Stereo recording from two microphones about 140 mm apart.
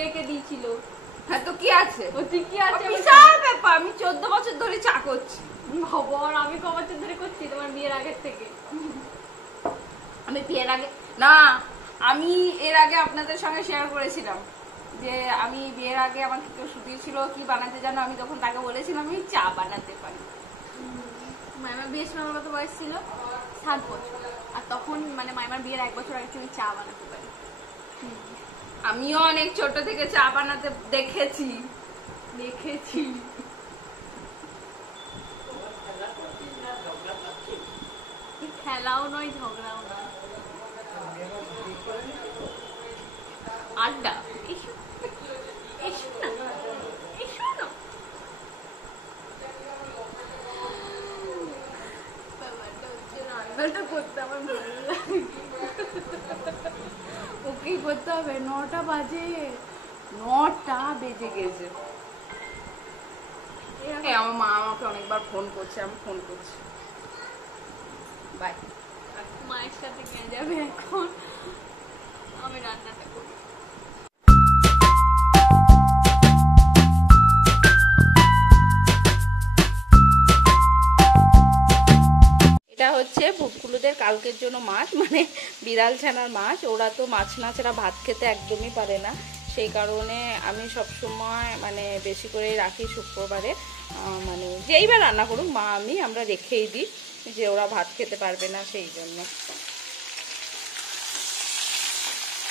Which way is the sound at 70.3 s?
15° left (ahead or behind).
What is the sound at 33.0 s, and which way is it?
Speech, 10° left (ahead or behind).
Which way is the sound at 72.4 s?
10° left (ahead or behind).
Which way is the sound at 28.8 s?
10° right (ahead or behind).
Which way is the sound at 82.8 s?
65° right (ahead or behind).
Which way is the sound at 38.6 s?
15° left (ahead or behind).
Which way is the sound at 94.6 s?
60° right (ahead or behind).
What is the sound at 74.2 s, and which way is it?
Music, centre (ahead or behind).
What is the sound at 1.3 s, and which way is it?
A woman's voice, 10° right (ahead or behind).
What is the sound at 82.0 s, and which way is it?
Music, centre (ahead or behind).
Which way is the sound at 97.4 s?
65° right (ahead or behind).